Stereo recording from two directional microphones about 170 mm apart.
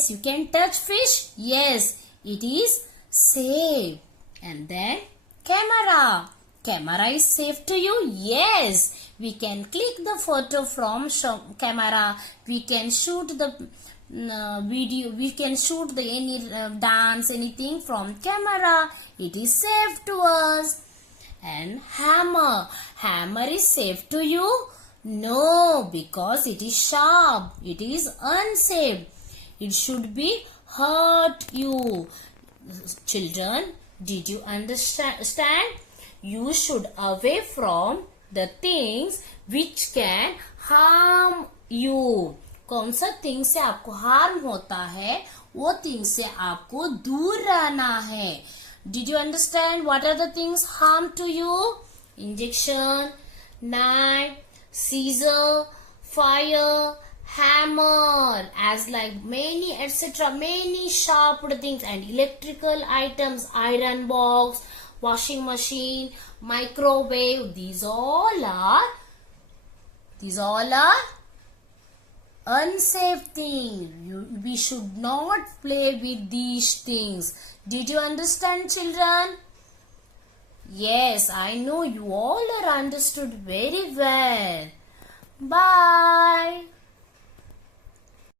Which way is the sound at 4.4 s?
45° left (ahead or behind).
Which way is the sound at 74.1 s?
20° left (ahead or behind).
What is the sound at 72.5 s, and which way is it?
Child singing, 15° left (ahead or behind).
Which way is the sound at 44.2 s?
25° left (ahead or behind).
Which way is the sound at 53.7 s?
45° left (ahead or behind).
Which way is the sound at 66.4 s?
30° left (ahead or behind).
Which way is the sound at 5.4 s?
30° left (ahead or behind).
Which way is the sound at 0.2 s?
30° left (ahead or behind).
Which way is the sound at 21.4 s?
40° left (ahead or behind).